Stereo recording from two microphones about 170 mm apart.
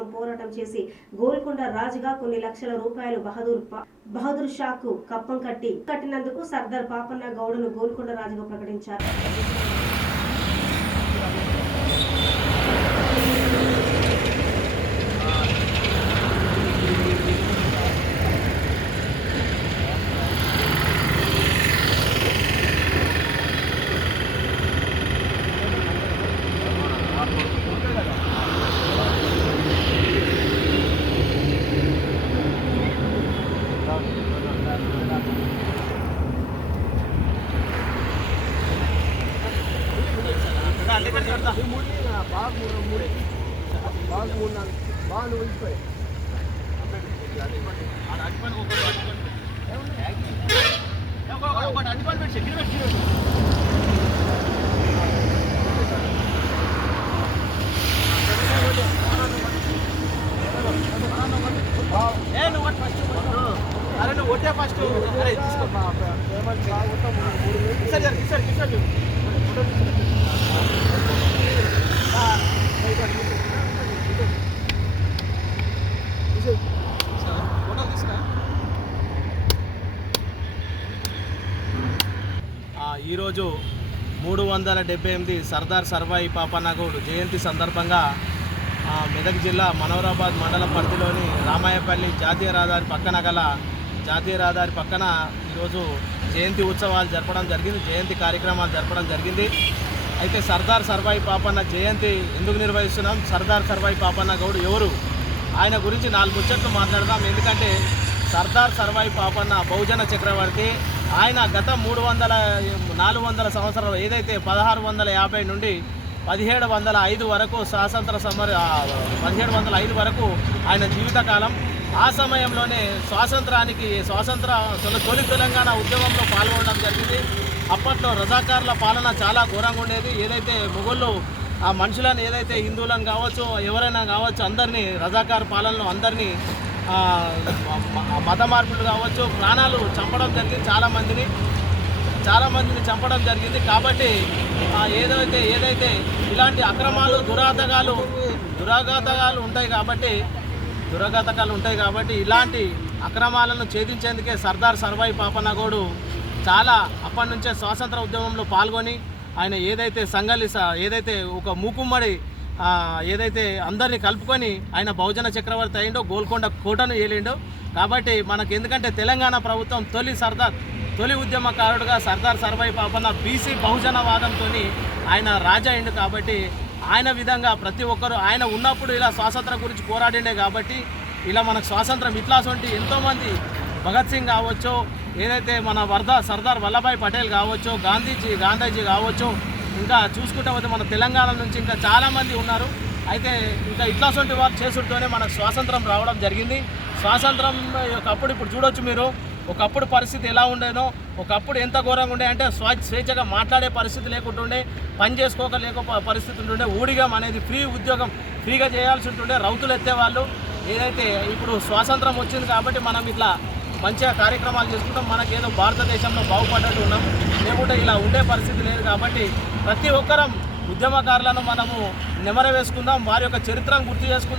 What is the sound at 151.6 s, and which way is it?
Speech, 30° left (ahead or behind).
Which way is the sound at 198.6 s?
30° left (ahead or behind).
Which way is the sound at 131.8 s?
35° left (ahead or behind).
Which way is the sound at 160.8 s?
30° left (ahead or behind).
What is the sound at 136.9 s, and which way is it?
Speech, 10° left (ahead or behind).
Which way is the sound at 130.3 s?
35° left (ahead or behind).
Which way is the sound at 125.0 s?
40° left (ahead or behind).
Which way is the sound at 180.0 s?
30° left (ahead or behind).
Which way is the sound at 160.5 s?
5° left (ahead or behind).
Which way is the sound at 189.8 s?
30° left (ahead or behind).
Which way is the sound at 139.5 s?
35° left (ahead or behind).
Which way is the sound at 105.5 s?
40° left (ahead or behind).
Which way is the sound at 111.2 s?
40° left (ahead or behind).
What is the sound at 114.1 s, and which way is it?
Speech, 35° left (ahead or behind).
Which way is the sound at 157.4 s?
30° left (ahead or behind).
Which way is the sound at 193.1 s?
30° left (ahead or behind).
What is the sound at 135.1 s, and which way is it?
Speech, 35° left (ahead or behind).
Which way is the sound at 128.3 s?
10° left (ahead or behind).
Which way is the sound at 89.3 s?
40° left (ahead or behind).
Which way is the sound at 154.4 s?
5° left (ahead or behind).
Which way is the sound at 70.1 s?
45° left (ahead or behind).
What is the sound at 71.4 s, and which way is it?
Vehicle, 25° right (ahead or behind).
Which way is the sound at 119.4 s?
35° left (ahead or behind).